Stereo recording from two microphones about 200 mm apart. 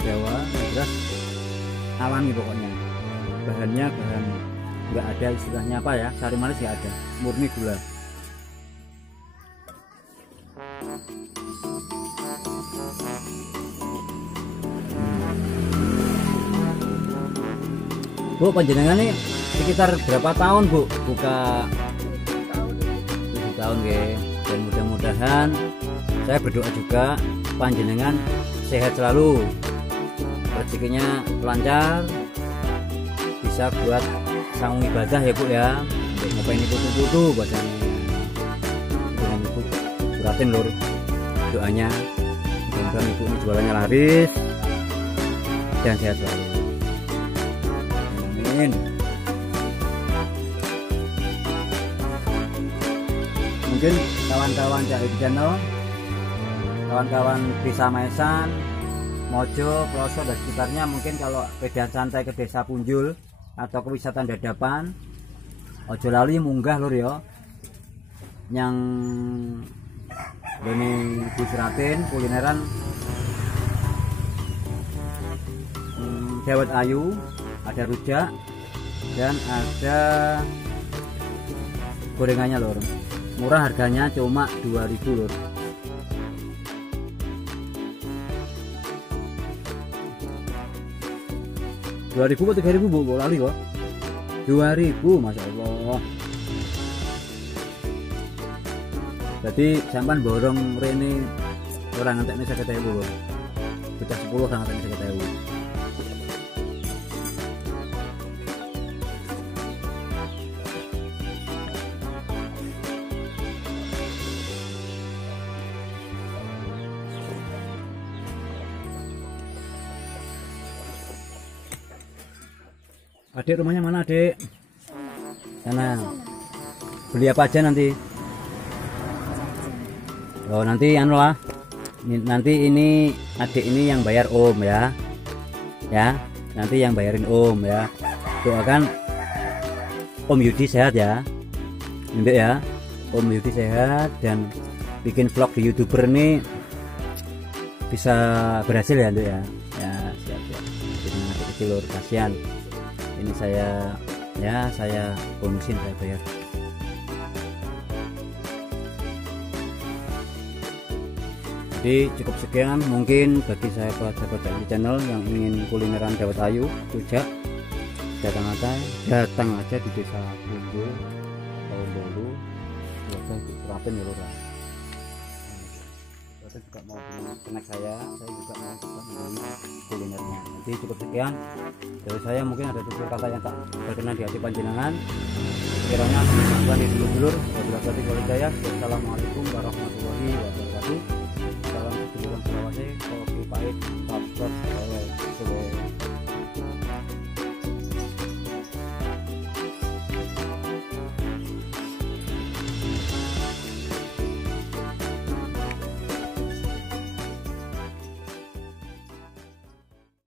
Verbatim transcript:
Jawa, terus alami pokoknya. Bahannya bahan nggak ada istilahnya apa ya, sari manis nggak ada, murni gula. Bu, panjenengan nih sekitar berapa tahun Bu buka? tujuh tahun ya. Dan mudah-mudahan saya berdoa juga panjenengan sehat selalu, rezekinya lancar, bisa buat sanggup ibadah ya Bu ya, untuk ngapain putu-putu badan dengan Ibu suratin lur doanya, mudah-mudahan Ibu ini jualannya laris dan sehat selalu. Amin. Mungkin kawan-kawan Cak Edi Channel, kawan-kawan Desa Maesan, Mojo, Ploso dan sekitarnya, mungkin kalau beda santai ke Desa Punjul atau ke wisata Dadapan, ojo lali munggah lur ya, yang ini Bu Suratin kulineran hmm, dawet ayu, ada rujak dan ada gorengannya lur. Murah harganya, cuma dua ribu lur. dua ribu atau tiga ribu Bu, kok lali kok. dua ribu, Masya Allah. Jadi sampan borong rene orang ngantekne seket ewu lho. Bocah sepuluh orang ngantekne seket ewu. Adik rumahnya mana adik? Sana. Beli apa aja nanti? Oh nanti anu lah. Nanti ini adik ini yang bayar Om ya. Ya, nanti yang bayarin Om ya. Doakan Om Yudi sehat ya. Ndek ya. Om Yudi sehat dan bikin vlog di YouTuber nih bisa berhasil ya Ndek ya. Ya, siap-siap. Jadi adik kecil lur, kasihan. Ini saya ya saya bonusin, saya bayar. Jadi cukup sekian mungkin bagi saya sahabat Cak Edi Channel yang ingin kulineran dawet ayu, rujak, datang aja datang aja di Desa Punjul, Tahun Bolu, biasa Ibu Suratin ya lur. Saya juga mau beli snack saya, saya juga mau beli kulinernya. Jadi cukup sekian dari saya, mungkin ada tutur kata yang tak berkenan di hati panjenengan. Kiranya disampaikan di dulur-dulur. Wabillahi taufiq wal hidayah. Wassalamualaikum warahmatullahi wabarakatuh. Salam sedulur Sulawesi, kopi pahit, subscribe,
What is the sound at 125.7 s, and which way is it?
Speech, centre (ahead or behind).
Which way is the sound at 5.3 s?
5° left (ahead or behind).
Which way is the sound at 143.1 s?
Centre (ahead or behind).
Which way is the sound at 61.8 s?
15° left (ahead or behind).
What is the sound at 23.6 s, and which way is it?
Speech, centre (ahead or behind).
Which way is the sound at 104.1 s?
Centre (ahead or behind).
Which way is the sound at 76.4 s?
5° left (ahead or behind).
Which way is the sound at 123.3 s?
25° left (ahead or behind).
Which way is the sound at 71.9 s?
Centre (ahead or behind).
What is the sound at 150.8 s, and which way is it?
Music, centre (ahead or behind).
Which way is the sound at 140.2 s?
Centre (ahead or behind).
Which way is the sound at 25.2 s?
Centre (ahead or behind).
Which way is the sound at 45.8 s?
Centre (ahead or behind).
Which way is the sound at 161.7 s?
Centre (ahead or behind).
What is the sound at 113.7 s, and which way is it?
Music, centre (ahead or behind).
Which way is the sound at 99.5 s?
Centre (ahead or behind).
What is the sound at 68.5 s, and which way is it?
Speech, 10° left (ahead or behind).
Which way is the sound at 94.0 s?
Centre (ahead or behind).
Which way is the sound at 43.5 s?
Centre (ahead or behind).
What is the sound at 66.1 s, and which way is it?
Speech, 10° left (ahead or behind).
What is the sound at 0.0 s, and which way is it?
Music, centre (ahead or behind).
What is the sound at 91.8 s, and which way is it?
Speech, centre (ahead or behind).